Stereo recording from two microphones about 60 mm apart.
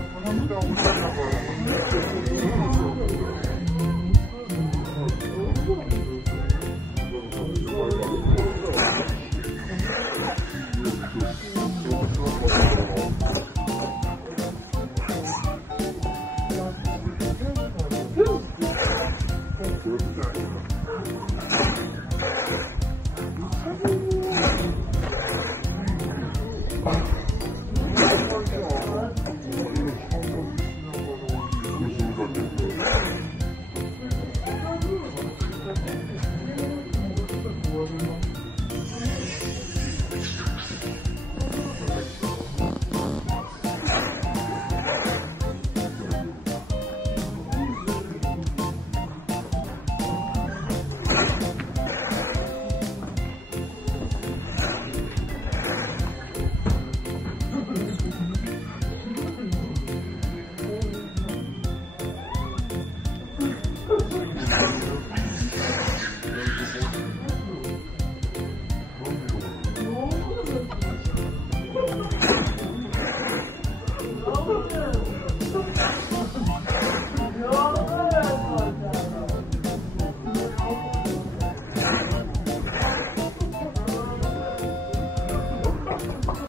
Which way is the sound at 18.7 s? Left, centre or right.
Left.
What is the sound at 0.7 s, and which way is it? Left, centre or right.
Speech, left.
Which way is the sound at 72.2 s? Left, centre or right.
Left.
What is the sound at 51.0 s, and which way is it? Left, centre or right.
Music, left.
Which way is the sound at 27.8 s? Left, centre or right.
Left.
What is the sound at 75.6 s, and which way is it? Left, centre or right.
Music, left.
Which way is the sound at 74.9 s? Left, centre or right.
Centre.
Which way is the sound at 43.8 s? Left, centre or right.
Left.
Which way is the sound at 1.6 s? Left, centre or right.
Left.